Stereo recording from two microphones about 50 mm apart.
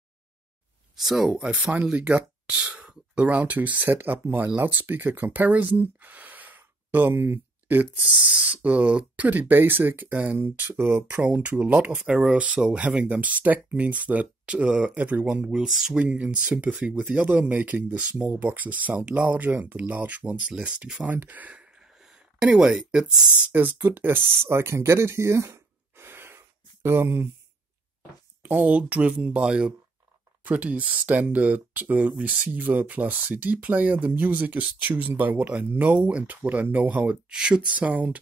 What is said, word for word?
So I finally got around to set up my loudspeaker comparison. Um, it's uh, pretty basic and uh, prone to a lot of errors, so having them stacked means that uh, everyone will swing in sympathy with the other, making the small boxes sound larger and the large ones less defined. Anyway, it's as good as I can get it here. Um, all driven by a pretty standard uh, receiver plus C D player. The music is chosen by what I know and what I know how it should sound.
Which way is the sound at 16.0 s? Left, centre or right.
Centre.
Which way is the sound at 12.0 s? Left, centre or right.
Centre.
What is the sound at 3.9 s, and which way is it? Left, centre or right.
Speech, right.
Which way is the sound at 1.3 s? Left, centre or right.
Centre.